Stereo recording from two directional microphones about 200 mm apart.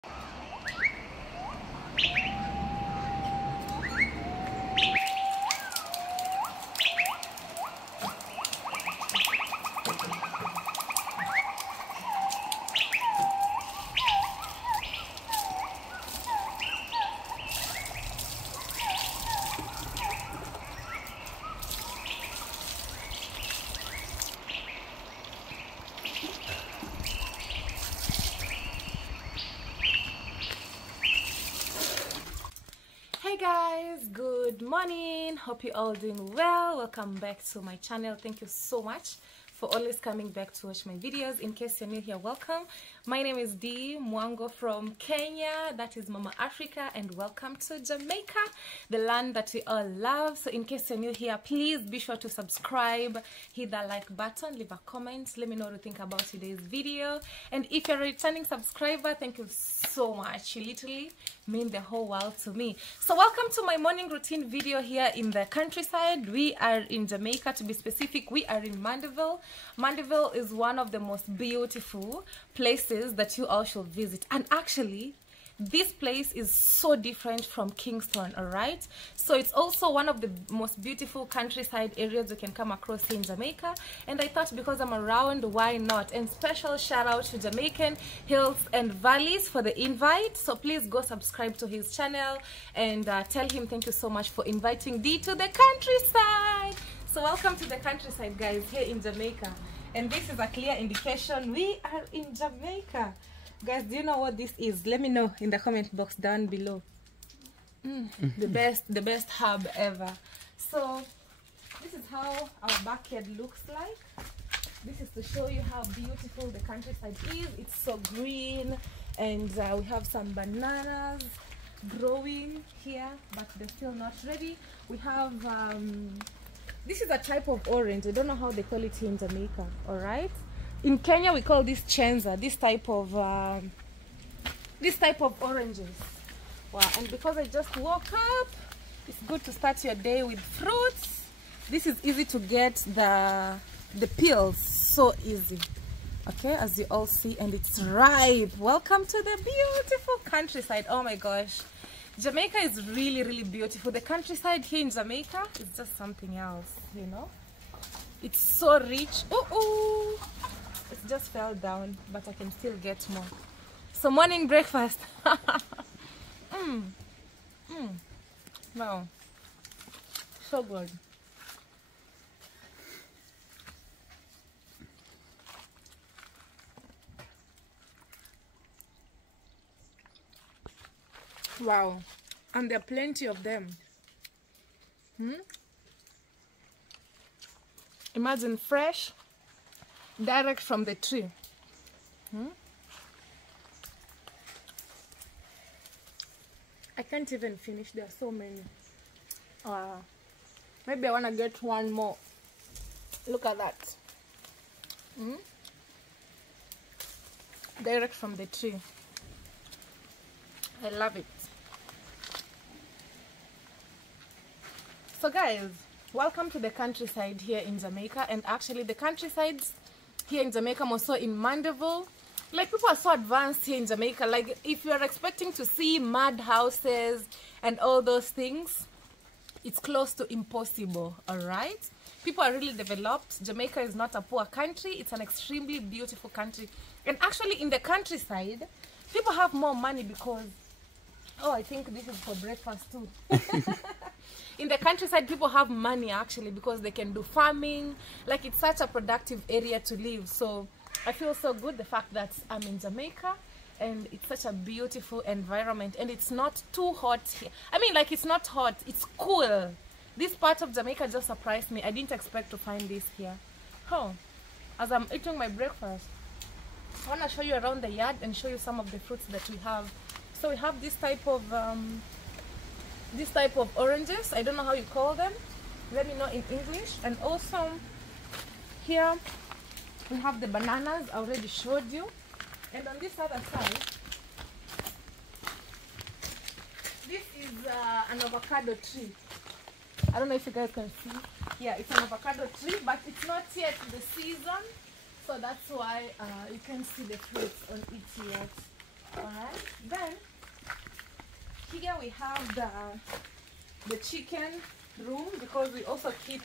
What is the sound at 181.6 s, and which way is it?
Speech, 40° left (ahead or behind).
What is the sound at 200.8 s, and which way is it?
Speech, 10° right (ahead or behind).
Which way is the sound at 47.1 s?
15° left (ahead or behind).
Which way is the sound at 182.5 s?
60° left (ahead or behind).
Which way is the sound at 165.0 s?
5° left (ahead or behind).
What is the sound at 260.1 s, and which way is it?
A woman's voice, 5° left (ahead or behind).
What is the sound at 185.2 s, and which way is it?
Speech, 65° left (ahead or behind).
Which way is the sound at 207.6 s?
15° left (ahead or behind).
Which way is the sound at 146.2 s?
25° left (ahead or behind).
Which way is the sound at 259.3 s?
Centre (ahead or behind).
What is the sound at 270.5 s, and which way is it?
Speech, 10° left (ahead or behind).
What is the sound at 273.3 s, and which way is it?
Speech, 10° left (ahead or behind).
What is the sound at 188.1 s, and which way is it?
Speech, centre (ahead or behind).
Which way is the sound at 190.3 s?
10° left (ahead or behind).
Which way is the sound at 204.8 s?
25° left (ahead or behind).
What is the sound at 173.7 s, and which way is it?
Vehicle, 10° left (ahead or behind).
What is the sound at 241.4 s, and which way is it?
A woman's voice, 5° left (ahead or behind).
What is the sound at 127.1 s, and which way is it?
A woman's voice, 50° right (ahead or behind).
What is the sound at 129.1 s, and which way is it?
Speech, 20° right (ahead or behind).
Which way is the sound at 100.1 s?
Centre (ahead or behind).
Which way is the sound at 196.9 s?
60° left (ahead or behind).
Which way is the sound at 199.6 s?
10° left (ahead or behind).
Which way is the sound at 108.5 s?
45° left (ahead or behind).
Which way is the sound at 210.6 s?
5° left (ahead or behind).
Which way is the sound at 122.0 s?
60° right (ahead or behind).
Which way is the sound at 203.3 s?
15° left (ahead or behind).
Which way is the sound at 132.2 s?
35° left (ahead or behind).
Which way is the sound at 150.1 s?
10° left (ahead or behind).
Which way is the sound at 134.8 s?
45° left (ahead or behind).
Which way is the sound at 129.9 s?
Centre (ahead or behind).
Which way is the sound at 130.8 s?
20° left (ahead or behind).